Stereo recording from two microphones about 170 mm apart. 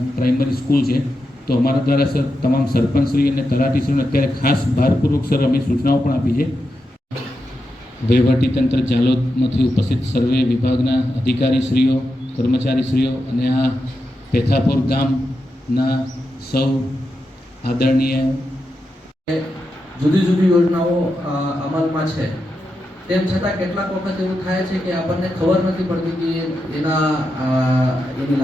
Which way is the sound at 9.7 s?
70° left (ahead or behind).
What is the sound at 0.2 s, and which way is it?
A man's voice, 60° left (ahead or behind).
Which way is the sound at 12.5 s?
75° left (ahead or behind).